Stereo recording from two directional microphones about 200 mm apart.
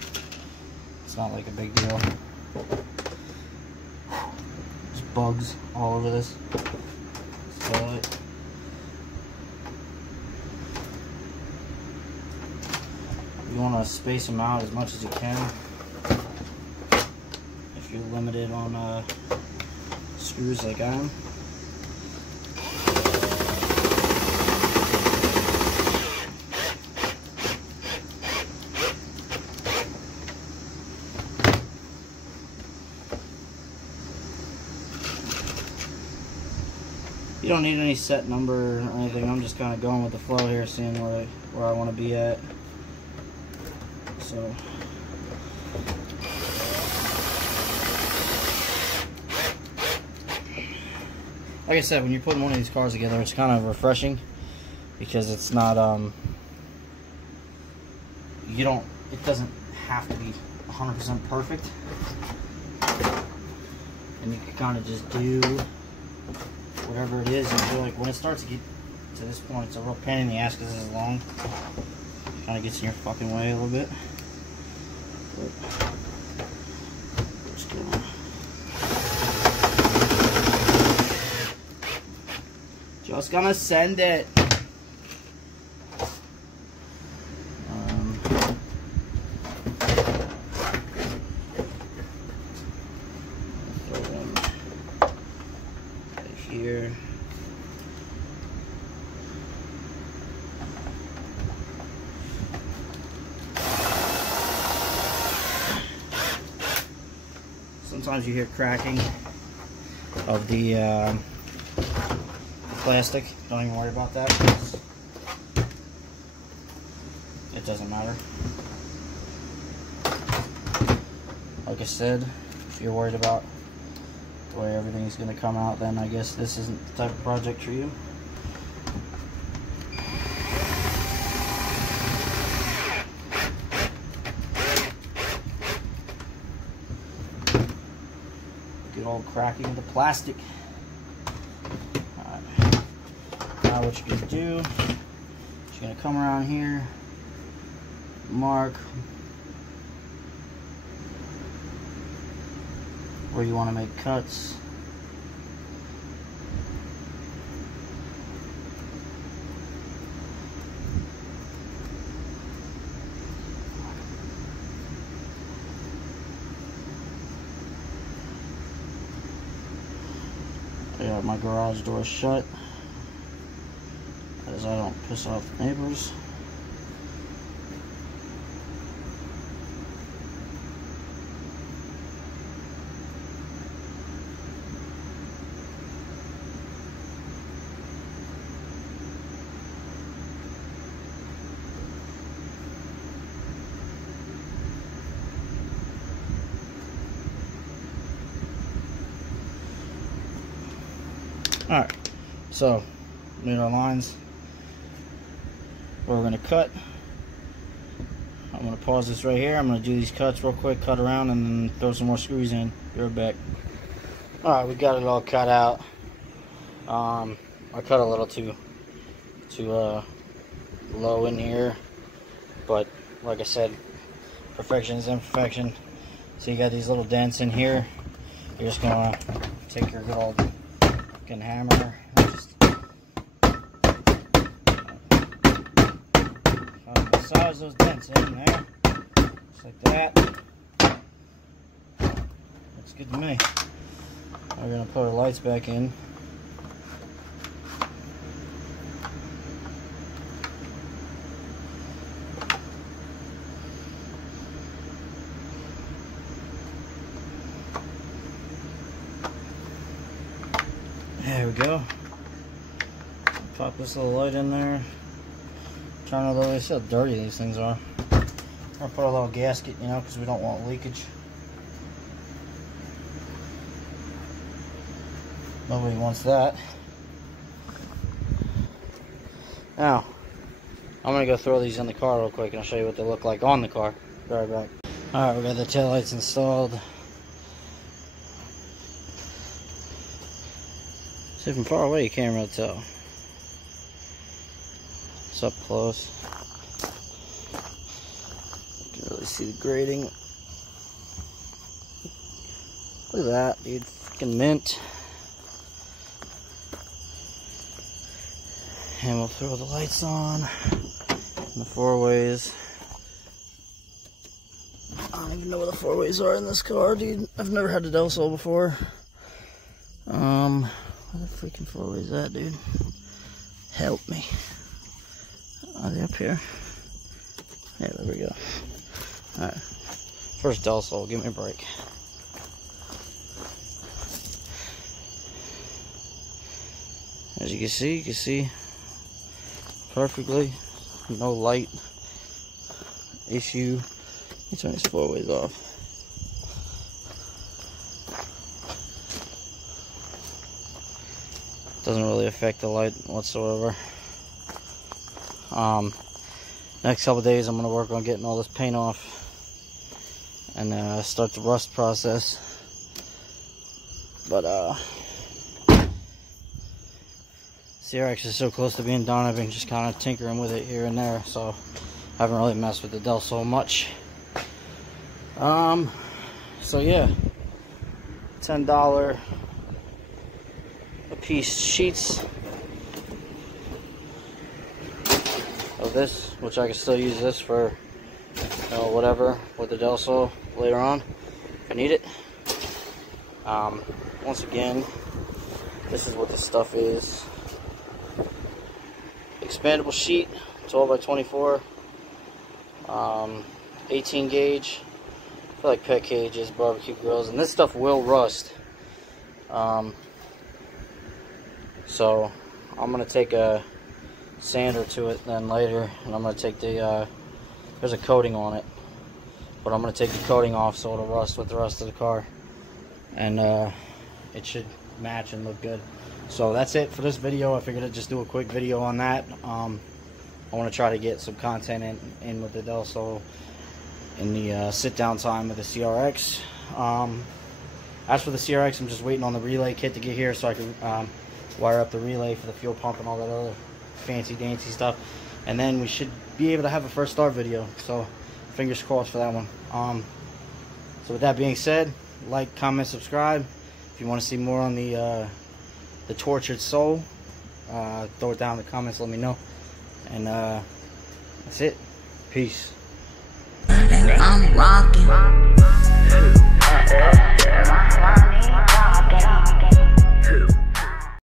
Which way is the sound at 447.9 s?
5° left (ahead or behind).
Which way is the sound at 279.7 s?
15° right (ahead or behind).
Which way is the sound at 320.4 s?
20° left (ahead or behind).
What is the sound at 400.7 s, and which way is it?
Speech, centre (ahead or behind).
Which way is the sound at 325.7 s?
15° right (ahead or behind).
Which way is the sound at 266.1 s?
40° right (ahead or behind).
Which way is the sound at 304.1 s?
5° left (ahead or behind).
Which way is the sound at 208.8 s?
40° right (ahead or behind).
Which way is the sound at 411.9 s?
5° right (ahead or behind).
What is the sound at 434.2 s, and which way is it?
Speech, 5° left (ahead or behind).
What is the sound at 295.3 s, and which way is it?
Speech, 10° right (ahead or behind).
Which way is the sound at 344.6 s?
35° right (ahead or behind).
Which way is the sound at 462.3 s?
5° right (ahead or behind).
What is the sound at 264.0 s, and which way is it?
Speech, 40° right (ahead or behind).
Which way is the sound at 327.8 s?
45° right (ahead or behind).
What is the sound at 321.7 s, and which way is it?
Speech, 10° right (ahead or behind).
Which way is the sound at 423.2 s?
40° right (ahead or behind).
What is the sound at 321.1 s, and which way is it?
Cricket, 20° left (ahead or behind).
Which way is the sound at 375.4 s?
15° left (ahead or behind).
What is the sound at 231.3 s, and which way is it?
Speech, 50° right (ahead or behind).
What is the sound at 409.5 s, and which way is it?
Speech, 5° right (ahead or behind).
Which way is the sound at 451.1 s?
Centre (ahead or behind).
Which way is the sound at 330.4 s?
Centre (ahead or behind).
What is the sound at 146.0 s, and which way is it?
Speech, 15° right (ahead or behind).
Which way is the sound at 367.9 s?
10° left (ahead or behind).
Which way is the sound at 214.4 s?
5° right (ahead or behind).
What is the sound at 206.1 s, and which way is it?
Speech, 35° right (ahead or behind).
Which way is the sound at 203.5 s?
40° right (ahead or behind).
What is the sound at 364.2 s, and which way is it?
Cricket, 10° right (ahead or behind).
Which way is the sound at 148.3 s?
10° right (ahead or behind).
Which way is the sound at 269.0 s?
20° right (ahead or behind).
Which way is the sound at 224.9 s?
35° right (ahead or behind).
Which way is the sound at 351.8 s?
Centre (ahead or behind).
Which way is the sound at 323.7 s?
15° right (ahead or behind).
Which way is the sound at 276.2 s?
25° right (ahead or behind).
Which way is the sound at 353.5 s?
5° right (ahead or behind).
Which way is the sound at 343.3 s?
15° right (ahead or behind).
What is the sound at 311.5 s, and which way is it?
Cricket, 15° right (ahead or behind).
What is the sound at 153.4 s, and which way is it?
Speech, 10° right (ahead or behind).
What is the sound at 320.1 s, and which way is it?
Speech, 40° left (ahead or behind).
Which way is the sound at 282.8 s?
5° right (ahead or behind).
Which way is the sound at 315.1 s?
25° left (ahead or behind).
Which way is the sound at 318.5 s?
20° left (ahead or behind).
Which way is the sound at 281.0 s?
Centre (ahead or behind).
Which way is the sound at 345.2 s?
20° right (ahead or behind).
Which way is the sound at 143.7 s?
35° right (ahead or behind).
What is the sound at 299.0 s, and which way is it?
Speech, 10° left (ahead or behind).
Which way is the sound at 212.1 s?
40° right (ahead or behind).